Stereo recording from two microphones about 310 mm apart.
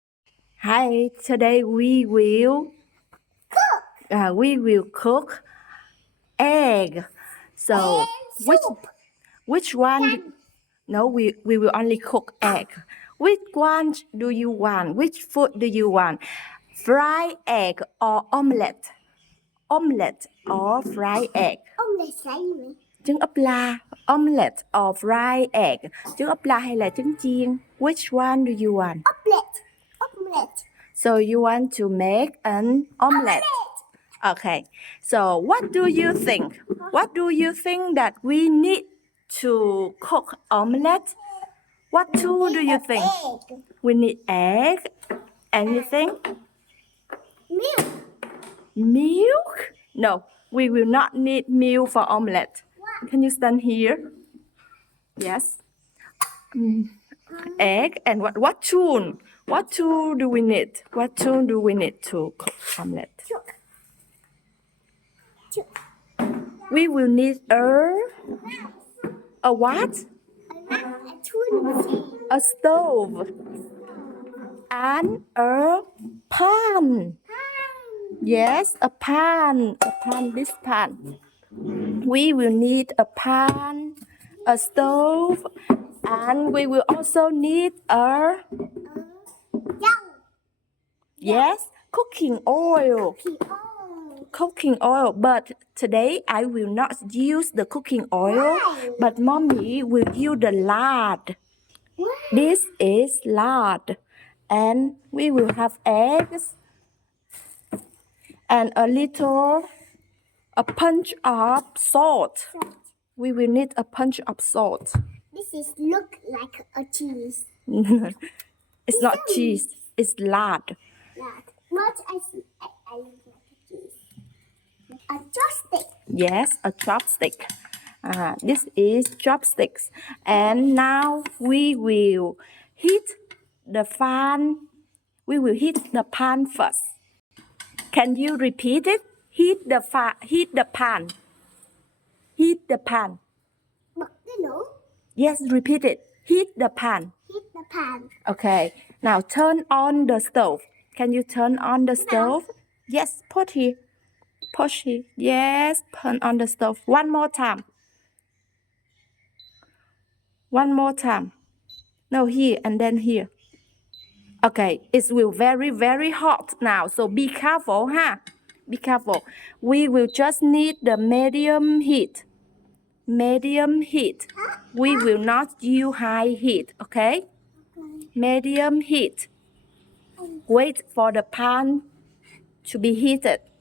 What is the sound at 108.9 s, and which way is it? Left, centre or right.
Speech, right.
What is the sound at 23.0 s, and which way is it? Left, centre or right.
A woman's voice, centre.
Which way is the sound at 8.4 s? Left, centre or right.
Right.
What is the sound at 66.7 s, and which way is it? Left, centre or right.
Speech, centre.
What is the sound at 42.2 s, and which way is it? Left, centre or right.
Speech, centre.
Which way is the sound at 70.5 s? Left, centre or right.
Right.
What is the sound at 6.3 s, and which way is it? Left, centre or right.
Speech, centre.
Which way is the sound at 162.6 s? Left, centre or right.
Centre.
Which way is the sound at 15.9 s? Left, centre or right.
Centre.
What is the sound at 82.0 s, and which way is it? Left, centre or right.
Speech, centre.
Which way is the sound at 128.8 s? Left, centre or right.
Right.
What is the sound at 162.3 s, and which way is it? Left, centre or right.
A woman's voice, right.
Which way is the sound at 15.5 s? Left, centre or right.
Left.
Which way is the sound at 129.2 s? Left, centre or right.
Centre.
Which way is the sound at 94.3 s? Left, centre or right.
Centre.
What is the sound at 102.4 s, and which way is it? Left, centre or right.
A woman's voice, centre.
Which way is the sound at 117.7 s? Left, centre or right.
Centre.